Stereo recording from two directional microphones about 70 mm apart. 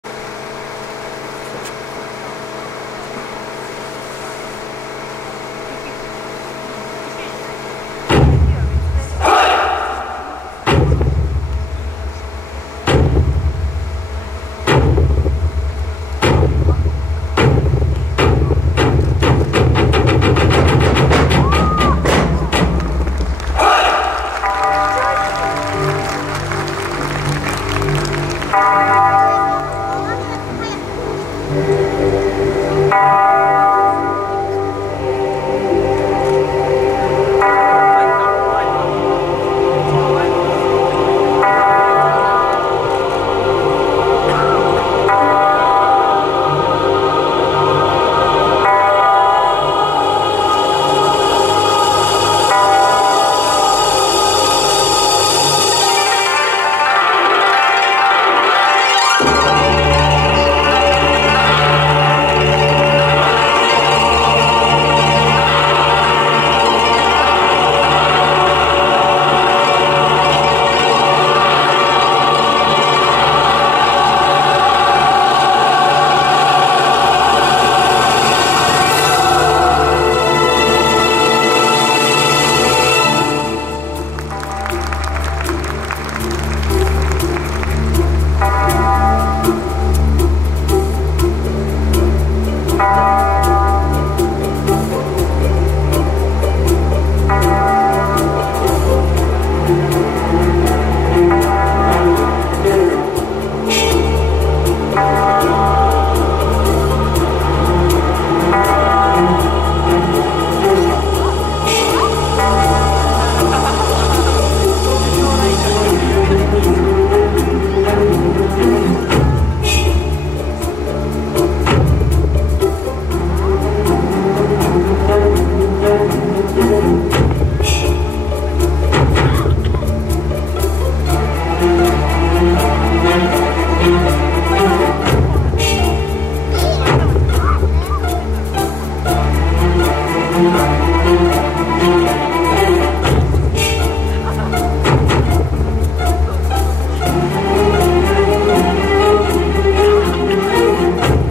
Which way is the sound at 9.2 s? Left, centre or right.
Left.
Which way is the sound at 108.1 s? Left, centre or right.
Left.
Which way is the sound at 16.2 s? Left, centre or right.
Left.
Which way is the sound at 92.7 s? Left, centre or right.
Left.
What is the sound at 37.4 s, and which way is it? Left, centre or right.
Music, left.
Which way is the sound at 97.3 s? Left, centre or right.
Left.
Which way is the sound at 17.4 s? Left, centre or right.
Left.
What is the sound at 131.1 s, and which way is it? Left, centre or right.
Music, left.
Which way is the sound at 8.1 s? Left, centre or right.
Left.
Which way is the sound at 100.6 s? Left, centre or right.
Left.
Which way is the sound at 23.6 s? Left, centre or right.
Left.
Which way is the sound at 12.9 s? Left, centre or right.
Left.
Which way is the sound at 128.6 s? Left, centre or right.
Left.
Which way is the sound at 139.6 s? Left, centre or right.
Left.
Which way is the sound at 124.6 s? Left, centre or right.
Left.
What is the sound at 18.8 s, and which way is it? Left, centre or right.
Vehicle, left.